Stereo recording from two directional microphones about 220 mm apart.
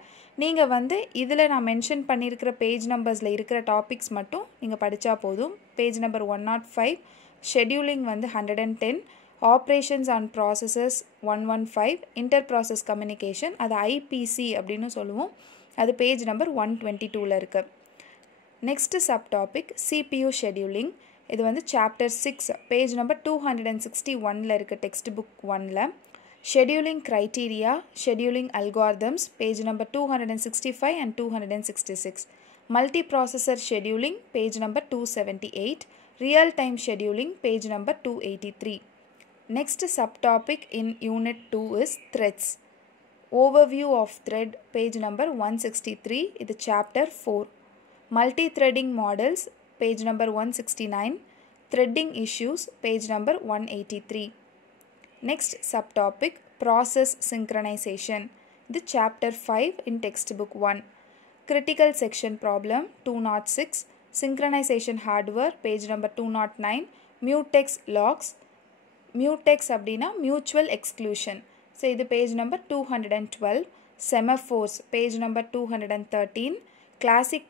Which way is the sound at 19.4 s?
35° left (ahead or behind).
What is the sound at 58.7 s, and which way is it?
A woman's voice, 30° left (ahead or behind).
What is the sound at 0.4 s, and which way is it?
A woman's voice, 25° left (ahead or behind).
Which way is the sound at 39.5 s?
35° left (ahead or behind).